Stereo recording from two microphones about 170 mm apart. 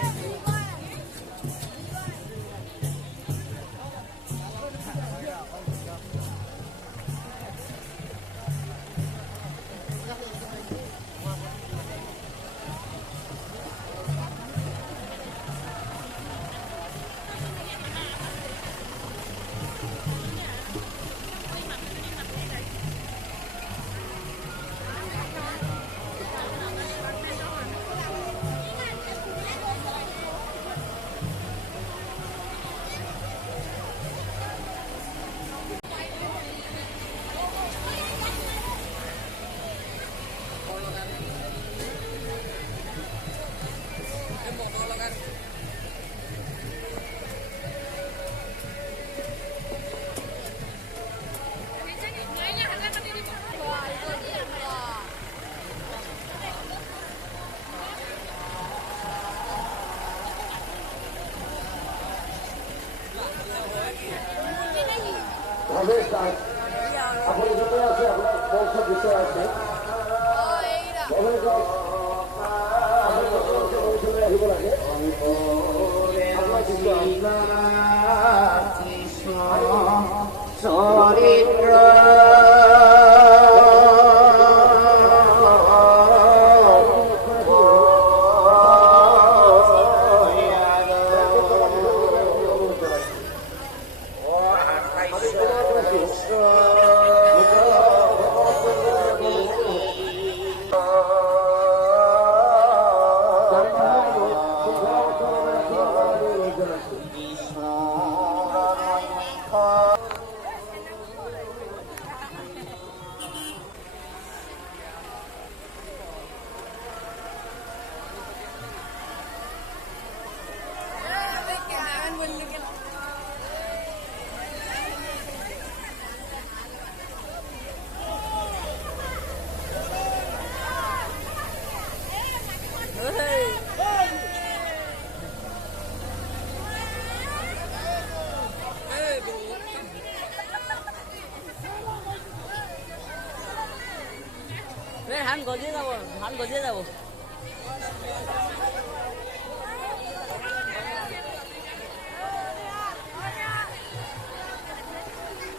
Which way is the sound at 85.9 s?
70° right (ahead or behind).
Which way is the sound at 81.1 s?
60° right (ahead or behind).